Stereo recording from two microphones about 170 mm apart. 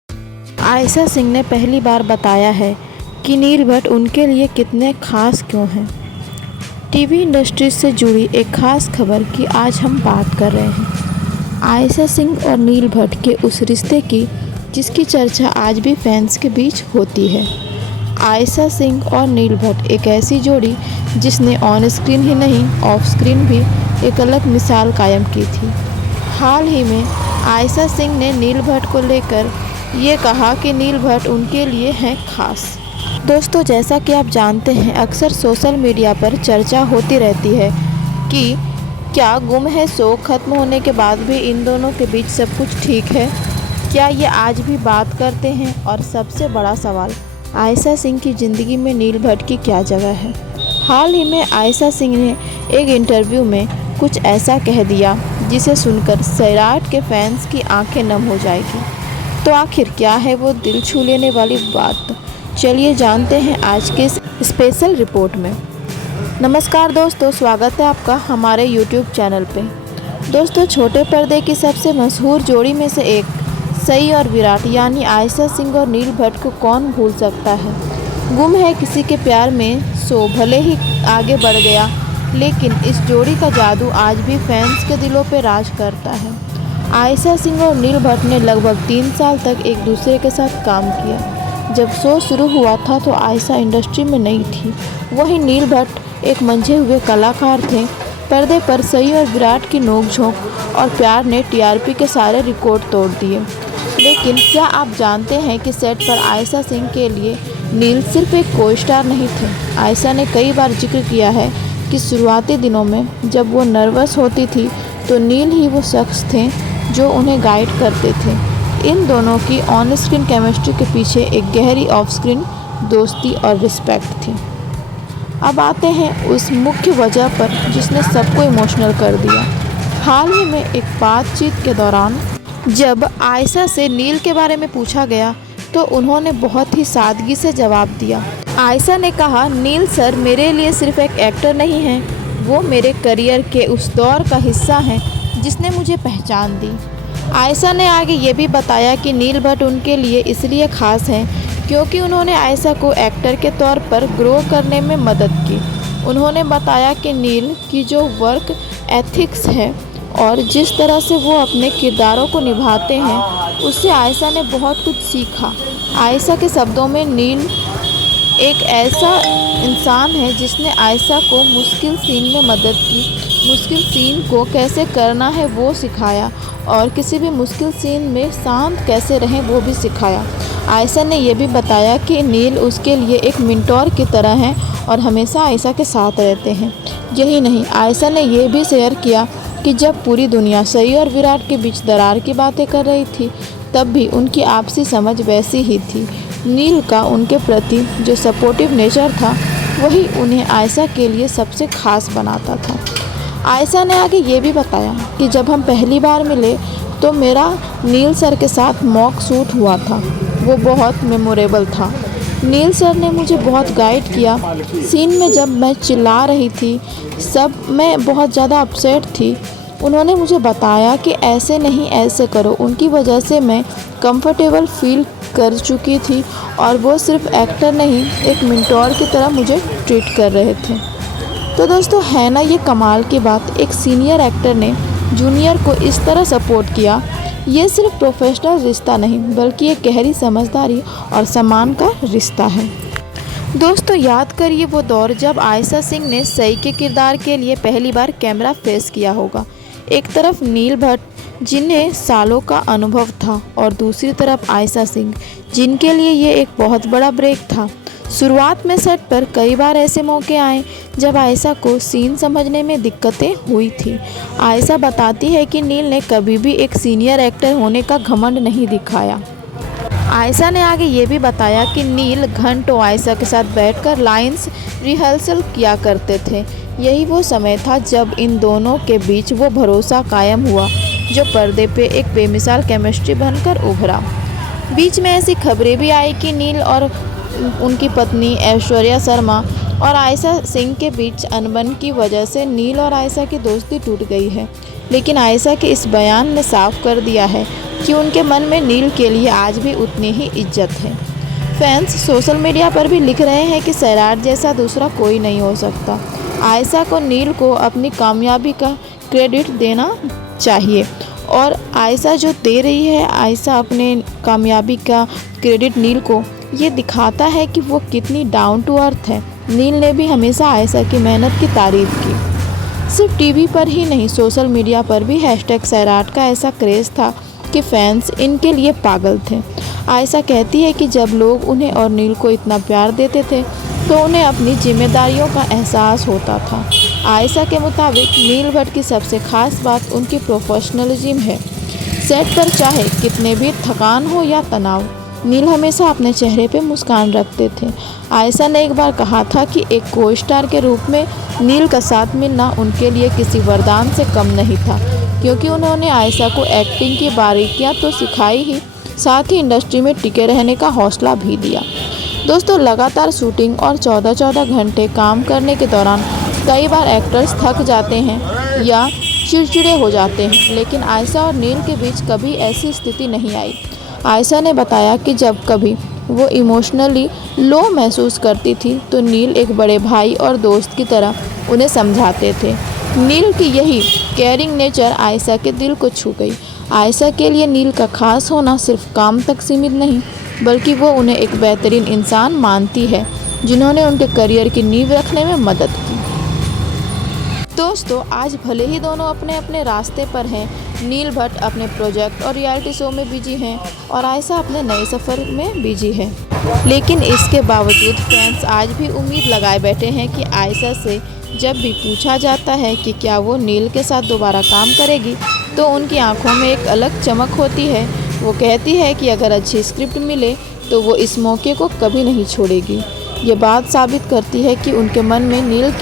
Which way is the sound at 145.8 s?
45° left (ahead or behind).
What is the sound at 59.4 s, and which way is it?
Speech, 45° left (ahead or behind).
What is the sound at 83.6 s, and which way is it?
Speech, 45° left (ahead or behind).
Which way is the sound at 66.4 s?
40° left (ahead or behind).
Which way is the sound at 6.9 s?
50° left (ahead or behind).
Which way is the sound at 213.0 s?
30° left (ahead or behind).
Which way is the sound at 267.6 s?
40° left (ahead or behind).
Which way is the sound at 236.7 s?
35° left (ahead or behind).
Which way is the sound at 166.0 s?
40° left (ahead or behind).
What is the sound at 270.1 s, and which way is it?
A woman's voice, 60° left (ahead or behind).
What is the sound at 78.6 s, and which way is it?
Speech, 35° left (ahead or behind).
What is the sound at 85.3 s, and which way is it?
Speech, 40° left (ahead or behind).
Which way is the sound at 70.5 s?
40° left (ahead or behind).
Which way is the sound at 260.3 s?
55° left (ahead or behind).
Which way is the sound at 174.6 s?
35° left (ahead or behind).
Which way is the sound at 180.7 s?
30° left (ahead or behind).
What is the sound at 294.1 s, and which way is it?
Speech, 40° left (ahead or behind).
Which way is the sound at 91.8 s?
40° left (ahead or behind).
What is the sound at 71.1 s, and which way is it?
Speech, 40° left (ahead or behind).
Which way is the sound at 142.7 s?
50° left (ahead or behind).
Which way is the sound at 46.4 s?
50° left (ahead or behind).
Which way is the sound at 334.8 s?
35° left (ahead or behind).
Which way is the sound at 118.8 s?
30° left (ahead or behind).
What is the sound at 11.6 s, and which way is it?
A woman's voice, 45° left (ahead or behind).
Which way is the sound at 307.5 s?
40° left (ahead or behind).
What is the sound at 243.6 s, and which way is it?
A woman's voice, 55° left (ahead or behind).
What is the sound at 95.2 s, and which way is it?
Speech, 35° left (ahead or behind).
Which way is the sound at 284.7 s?
50° left (ahead or behind).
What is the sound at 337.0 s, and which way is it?
A woman's voice, 35° left (ahead or behind).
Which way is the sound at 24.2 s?
40° left (ahead or behind).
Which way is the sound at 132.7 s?
55° left (ahead or behind).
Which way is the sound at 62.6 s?
40° left (ahead or behind).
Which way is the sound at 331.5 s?
35° left (ahead or behind).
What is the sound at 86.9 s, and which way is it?
Speech, 40° left (ahead or behind).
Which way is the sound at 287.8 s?
40° left (ahead or behind).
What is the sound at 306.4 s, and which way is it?
Speech, 40° left (ahead or behind).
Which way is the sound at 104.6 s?
30° left (ahead or behind).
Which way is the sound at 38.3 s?
50° left (ahead or behind).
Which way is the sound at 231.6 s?
20° left (ahead or behind).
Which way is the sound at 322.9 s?
30° left (ahead or behind).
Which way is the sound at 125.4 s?
30° left (ahead or behind).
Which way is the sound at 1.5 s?
55° left (ahead or behind).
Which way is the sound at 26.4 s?
45° left (ahead or behind).